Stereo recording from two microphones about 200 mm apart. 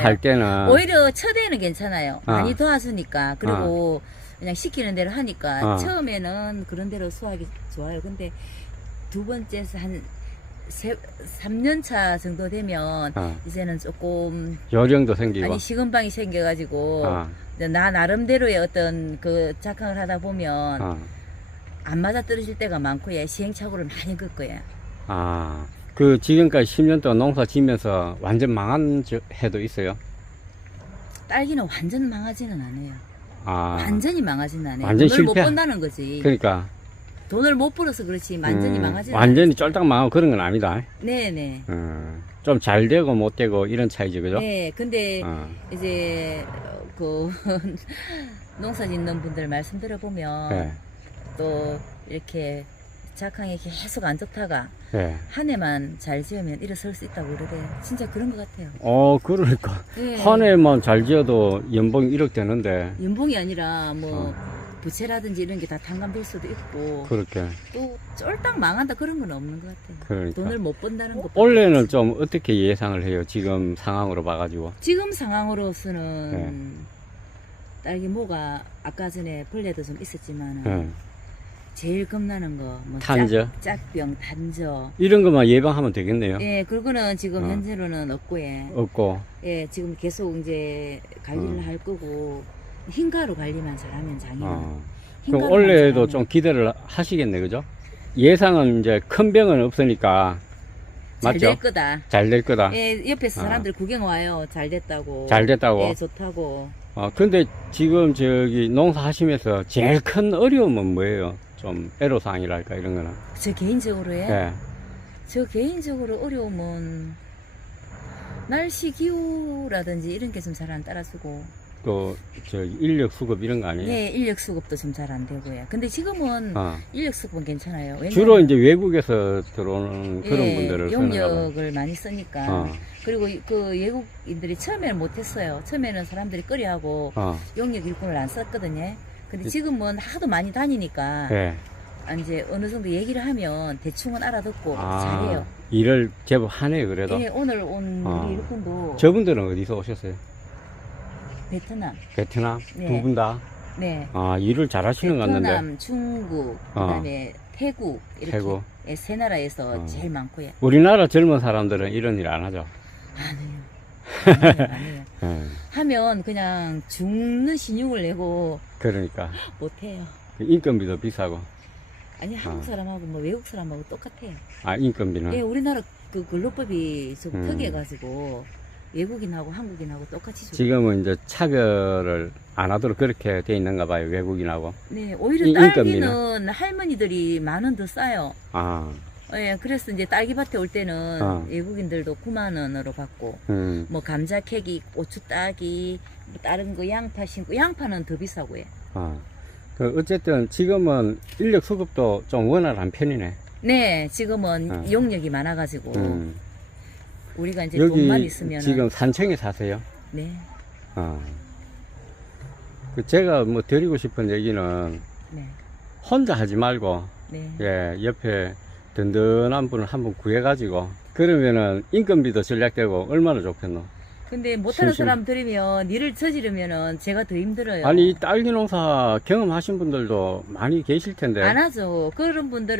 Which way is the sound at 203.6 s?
55° left (ahead or behind).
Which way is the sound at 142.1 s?
50° left (ahead or behind).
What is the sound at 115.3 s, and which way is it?
Speech, 55° left (ahead or behind).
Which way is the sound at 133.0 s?
50° left (ahead or behind).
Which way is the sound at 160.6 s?
5° right (ahead or behind).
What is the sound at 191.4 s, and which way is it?
Speech, 55° left (ahead or behind).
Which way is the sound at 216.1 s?
5° right (ahead or behind).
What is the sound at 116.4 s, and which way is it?
Speech, 55° left (ahead or behind).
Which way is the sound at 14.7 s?
Centre (ahead or behind).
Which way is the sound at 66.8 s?
20° left (ahead or behind).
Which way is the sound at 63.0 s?
45° left (ahead or behind).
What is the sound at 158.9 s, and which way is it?
Speech, 55° left (ahead or behind).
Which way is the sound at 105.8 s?
40° left (ahead or behind).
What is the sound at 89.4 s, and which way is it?
Speech, 40° left (ahead or behind).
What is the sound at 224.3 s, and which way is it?
Speech, 50° left (ahead or behind).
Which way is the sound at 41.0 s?
45° left (ahead or behind).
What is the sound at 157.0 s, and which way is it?
Speech, 50° left (ahead or behind).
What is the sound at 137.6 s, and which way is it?
Speech, 50° left (ahead or behind).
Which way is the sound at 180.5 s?
10° right (ahead or behind).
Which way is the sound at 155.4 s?
50° left (ahead or behind).